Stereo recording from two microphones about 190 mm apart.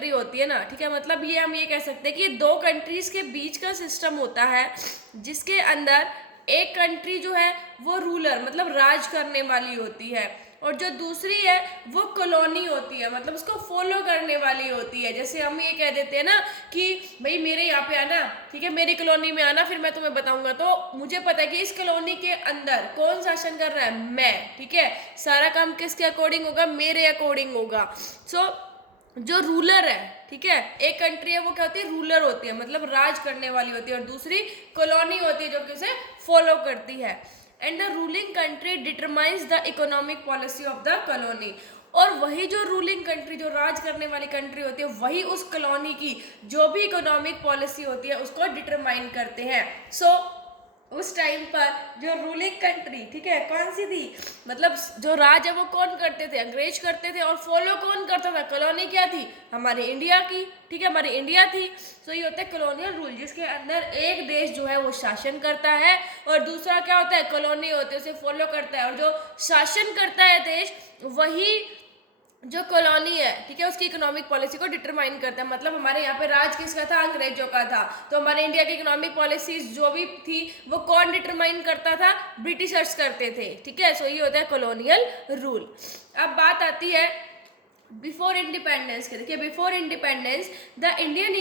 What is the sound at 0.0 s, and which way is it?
A woman's voice, 55° right (ahead or behind).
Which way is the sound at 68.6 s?
50° right (ahead or behind).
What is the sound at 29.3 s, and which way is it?
A woman's voice, 60° right (ahead or behind).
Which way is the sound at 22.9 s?
50° right (ahead or behind).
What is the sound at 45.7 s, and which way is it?
A woman's voice, 55° right (ahead or behind).